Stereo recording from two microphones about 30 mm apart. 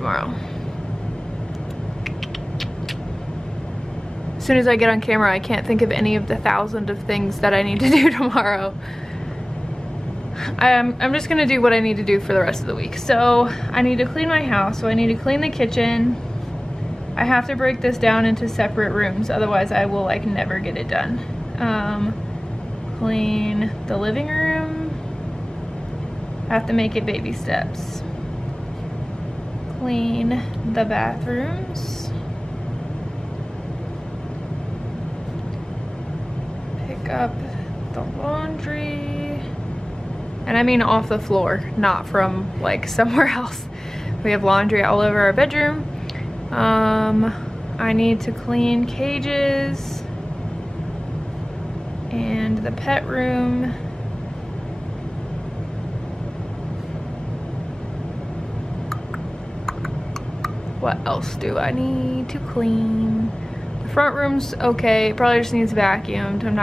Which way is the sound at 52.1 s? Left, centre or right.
Centre.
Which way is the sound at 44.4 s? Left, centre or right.
Centre.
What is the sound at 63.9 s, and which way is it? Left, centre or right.
A woman's voice, centre.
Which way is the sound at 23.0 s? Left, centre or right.
Centre.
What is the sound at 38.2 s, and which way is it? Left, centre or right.
Vehicle, centre.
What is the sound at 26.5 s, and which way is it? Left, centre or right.
Speech, centre.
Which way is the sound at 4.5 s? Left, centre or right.
Centre.